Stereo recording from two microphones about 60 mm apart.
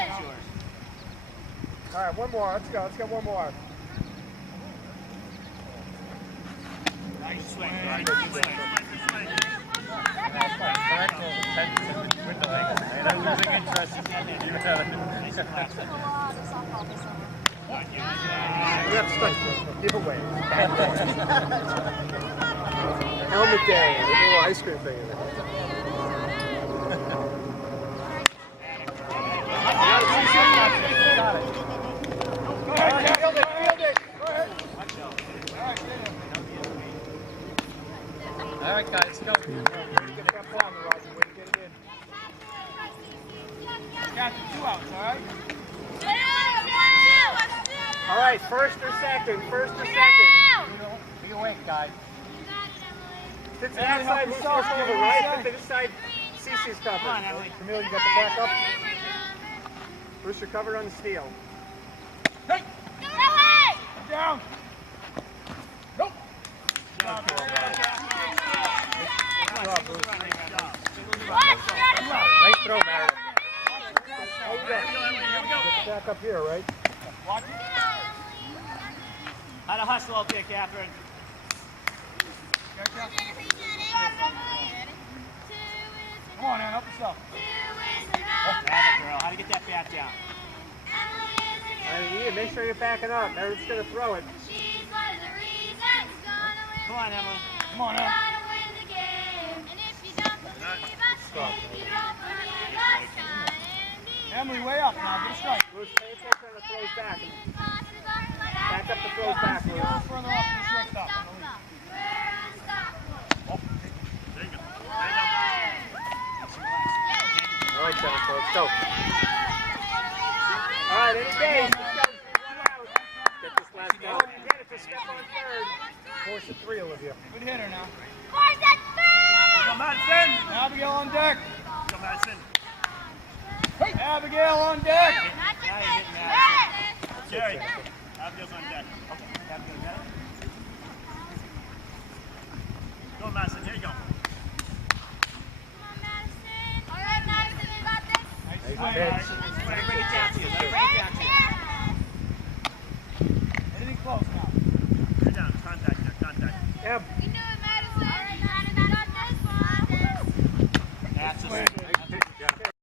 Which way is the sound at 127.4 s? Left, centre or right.
Right.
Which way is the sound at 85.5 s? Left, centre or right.
Left.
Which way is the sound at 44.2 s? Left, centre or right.
Right.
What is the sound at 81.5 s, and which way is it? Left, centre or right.
Chop, centre.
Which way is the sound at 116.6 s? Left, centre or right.
Left.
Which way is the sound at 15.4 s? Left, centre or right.
Right.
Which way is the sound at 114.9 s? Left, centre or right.
Left.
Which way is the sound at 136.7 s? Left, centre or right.
Left.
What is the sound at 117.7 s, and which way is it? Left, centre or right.
Speech, left.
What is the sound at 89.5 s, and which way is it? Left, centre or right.
Speech, left.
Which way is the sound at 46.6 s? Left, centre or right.
Right.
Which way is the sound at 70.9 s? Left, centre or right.
Centre.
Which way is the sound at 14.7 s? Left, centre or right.
Right.